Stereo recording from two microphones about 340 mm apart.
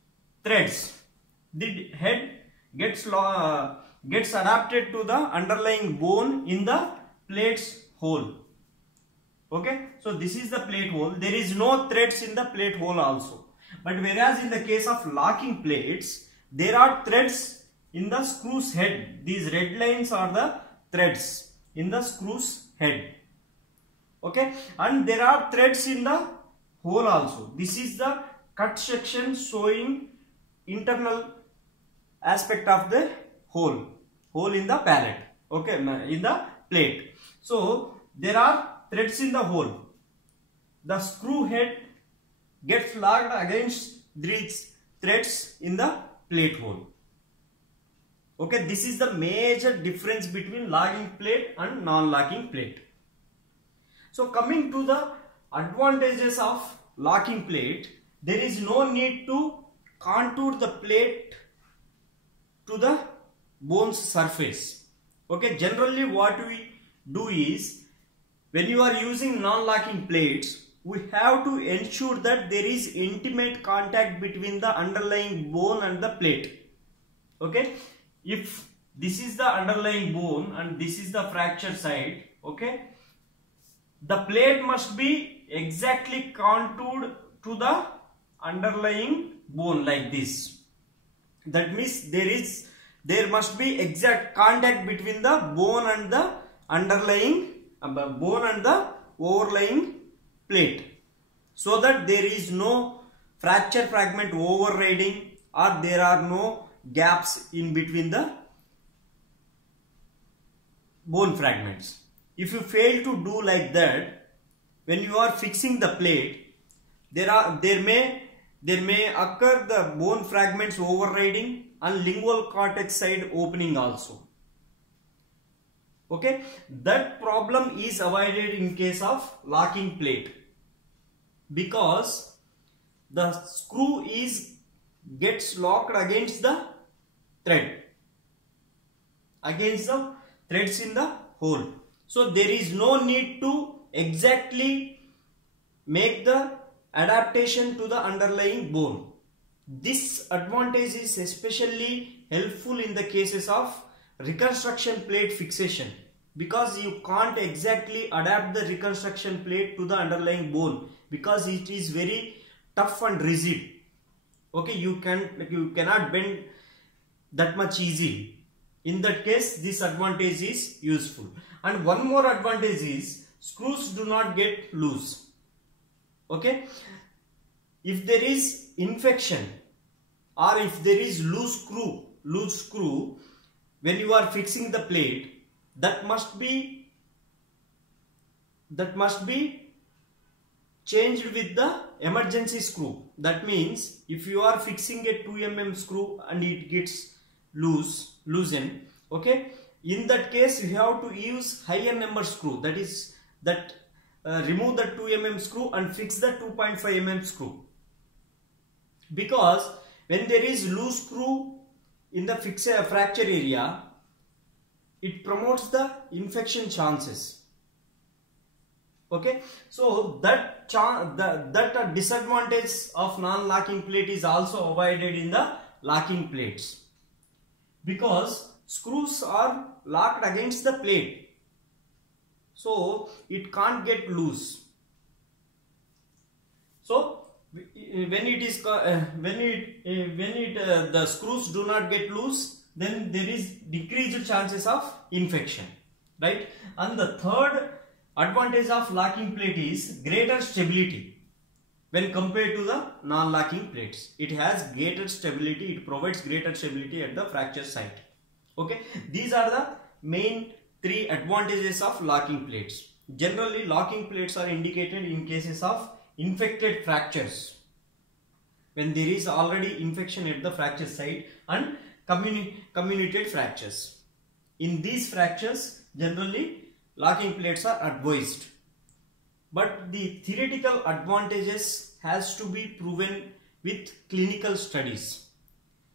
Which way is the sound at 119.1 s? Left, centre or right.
Centre.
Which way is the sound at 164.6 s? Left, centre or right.
Centre.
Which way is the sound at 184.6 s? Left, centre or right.
Centre.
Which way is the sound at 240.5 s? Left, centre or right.
Centre.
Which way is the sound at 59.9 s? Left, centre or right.
Centre.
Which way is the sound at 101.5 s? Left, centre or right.
Centre.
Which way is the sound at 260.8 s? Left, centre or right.
Centre.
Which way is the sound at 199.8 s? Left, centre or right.
Centre.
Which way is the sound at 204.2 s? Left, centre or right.
Centre.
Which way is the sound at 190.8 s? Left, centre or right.
Centre.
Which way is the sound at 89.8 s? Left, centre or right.
Centre.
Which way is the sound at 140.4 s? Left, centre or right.
Centre.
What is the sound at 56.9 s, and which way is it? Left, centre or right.
A man's voice, centre.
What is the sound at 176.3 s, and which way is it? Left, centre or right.
Speech, centre.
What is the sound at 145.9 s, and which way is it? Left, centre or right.
A man's voice, centre.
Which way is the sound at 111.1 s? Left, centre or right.
Centre.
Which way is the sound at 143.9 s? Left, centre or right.
Centre.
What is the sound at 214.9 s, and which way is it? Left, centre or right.
A man's voice, centre.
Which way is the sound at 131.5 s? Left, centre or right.
Centre.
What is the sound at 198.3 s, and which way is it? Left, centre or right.
A man's voice, centre.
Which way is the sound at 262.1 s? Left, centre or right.
Centre.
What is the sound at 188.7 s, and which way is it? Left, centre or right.
Speech, centre.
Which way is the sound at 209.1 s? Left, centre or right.
Centre.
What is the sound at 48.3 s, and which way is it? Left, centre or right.
A man's voice, centre.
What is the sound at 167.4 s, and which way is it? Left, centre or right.
A man's voice, centre.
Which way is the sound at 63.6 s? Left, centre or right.
Centre.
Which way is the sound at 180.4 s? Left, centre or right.
Centre.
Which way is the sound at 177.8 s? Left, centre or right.
Centre.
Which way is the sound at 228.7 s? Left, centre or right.
Centre.